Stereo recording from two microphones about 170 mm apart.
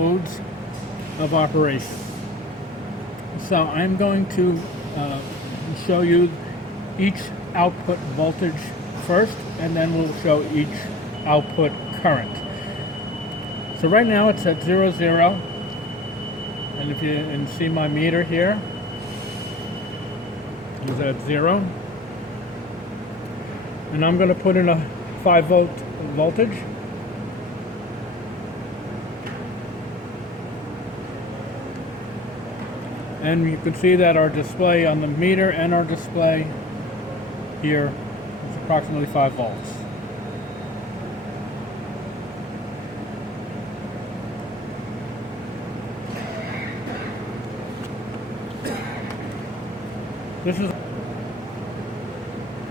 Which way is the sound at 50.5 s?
55° left (ahead or behind).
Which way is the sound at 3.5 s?
50° left (ahead or behind).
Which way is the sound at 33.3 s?
50° left (ahead or behind).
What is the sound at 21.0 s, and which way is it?
Speech, 55° left (ahead or behind).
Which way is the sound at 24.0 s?
55° left (ahead or behind).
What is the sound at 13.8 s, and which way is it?
Speech, 50° left (ahead or behind).